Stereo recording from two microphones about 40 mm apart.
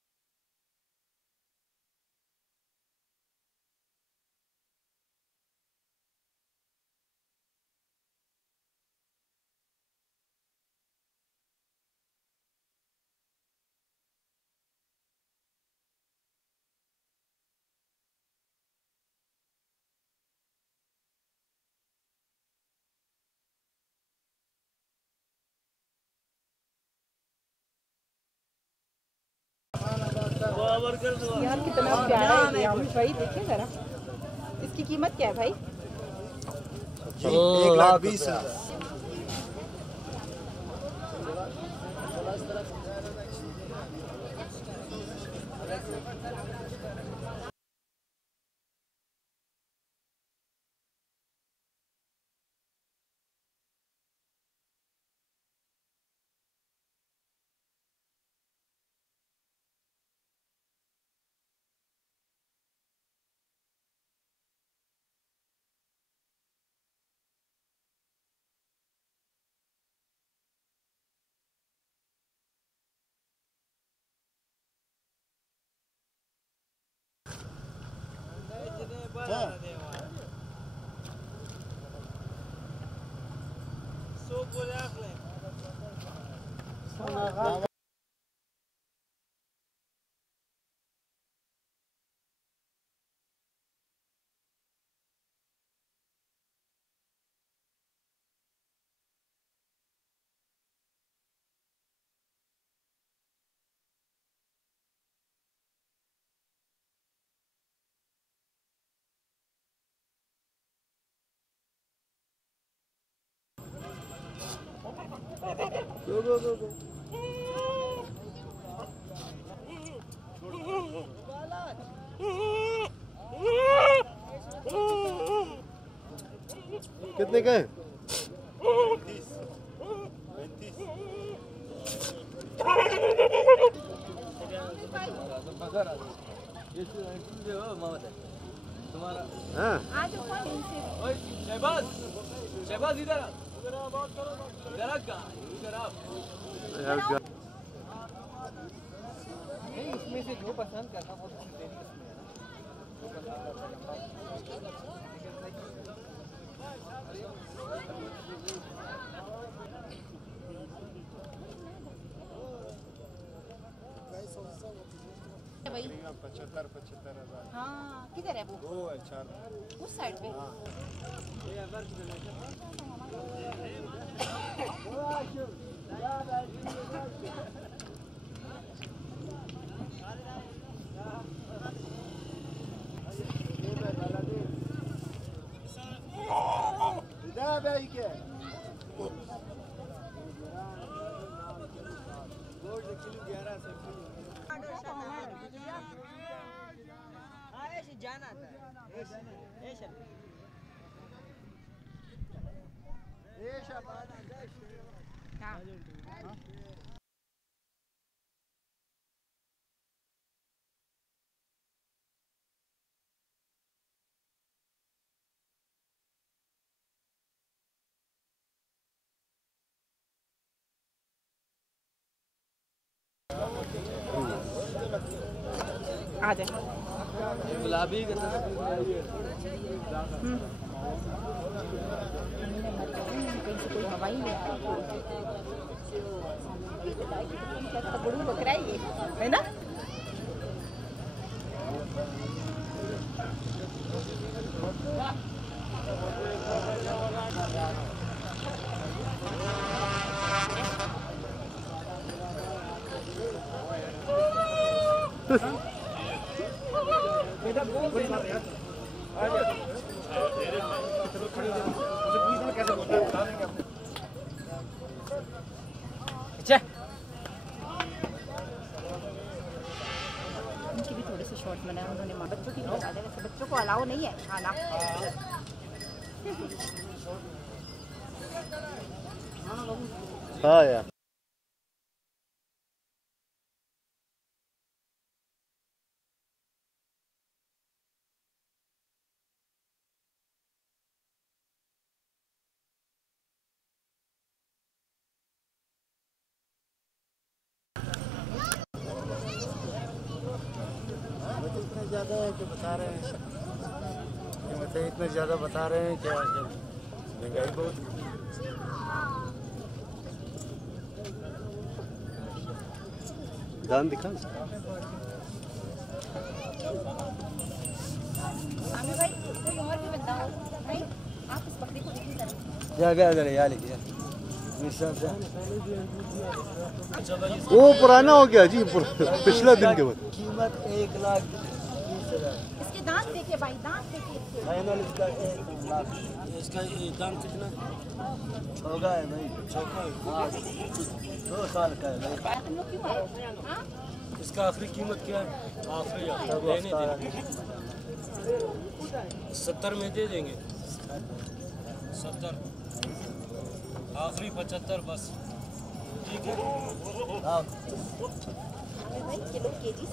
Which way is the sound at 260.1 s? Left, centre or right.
Centre.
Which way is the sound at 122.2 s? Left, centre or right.
Centre.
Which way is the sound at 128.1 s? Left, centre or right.
Left.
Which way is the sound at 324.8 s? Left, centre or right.
Left.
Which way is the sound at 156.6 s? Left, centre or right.
Left.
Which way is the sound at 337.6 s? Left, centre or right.
Centre.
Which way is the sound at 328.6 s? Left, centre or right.
Centre.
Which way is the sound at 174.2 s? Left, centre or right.
Centre.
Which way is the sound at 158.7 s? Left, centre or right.
Left.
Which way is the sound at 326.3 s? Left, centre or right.
Left.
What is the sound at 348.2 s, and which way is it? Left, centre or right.
Speech, left.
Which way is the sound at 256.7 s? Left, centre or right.
Centre.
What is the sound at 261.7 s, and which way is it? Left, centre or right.
Run, centre.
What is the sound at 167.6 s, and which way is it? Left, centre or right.
Speech, right.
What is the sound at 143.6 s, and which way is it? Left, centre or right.
Vehicle, right.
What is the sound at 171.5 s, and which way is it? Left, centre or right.
Speech, centre.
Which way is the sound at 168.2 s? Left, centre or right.
Right.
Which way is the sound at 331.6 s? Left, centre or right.
Right.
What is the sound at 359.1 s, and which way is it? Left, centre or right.
Speech, centre.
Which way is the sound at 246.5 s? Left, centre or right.
Centre.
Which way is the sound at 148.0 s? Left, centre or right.
Left.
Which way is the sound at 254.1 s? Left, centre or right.
Centre.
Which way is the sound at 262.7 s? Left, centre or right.
Centre.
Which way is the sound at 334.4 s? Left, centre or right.
Centre.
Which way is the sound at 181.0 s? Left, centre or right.
Left.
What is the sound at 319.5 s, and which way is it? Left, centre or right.
Speech, left.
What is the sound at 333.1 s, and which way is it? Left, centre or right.
Speech, left.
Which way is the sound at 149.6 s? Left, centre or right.
Left.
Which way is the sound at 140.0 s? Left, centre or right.
Right.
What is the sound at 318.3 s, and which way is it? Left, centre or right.
Speech, centre.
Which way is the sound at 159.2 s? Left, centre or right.
Left.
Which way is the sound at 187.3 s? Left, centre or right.
Left.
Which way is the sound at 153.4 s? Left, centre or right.
Left.